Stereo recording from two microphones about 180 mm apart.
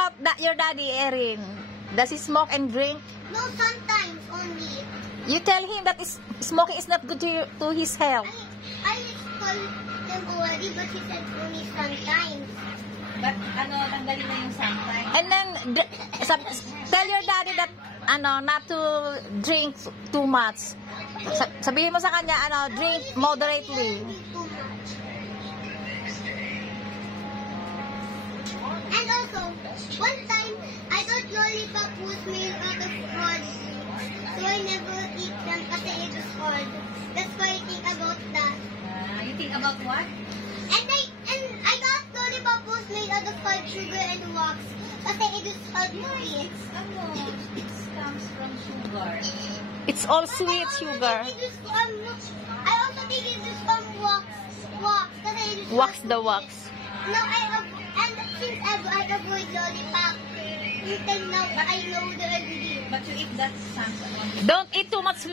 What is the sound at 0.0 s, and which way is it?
Speech, 15° right (ahead or behind).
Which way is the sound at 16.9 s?
15° right (ahead or behind).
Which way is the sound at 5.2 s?
20° left (ahead or behind).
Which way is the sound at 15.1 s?
10° right (ahead or behind).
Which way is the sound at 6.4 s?
15° right (ahead or behind).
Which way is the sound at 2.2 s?
15° right (ahead or behind).